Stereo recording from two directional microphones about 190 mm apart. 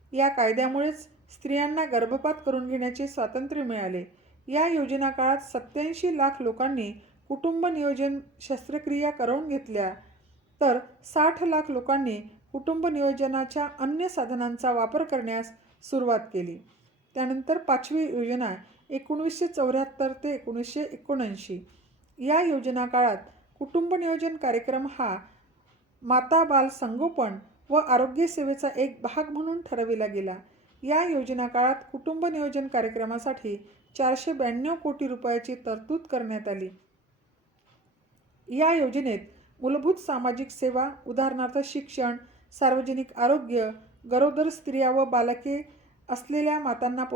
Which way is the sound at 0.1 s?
35° right (ahead or behind).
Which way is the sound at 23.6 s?
35° right (ahead or behind).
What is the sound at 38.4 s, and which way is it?
A woman's voice, 35° right (ahead or behind).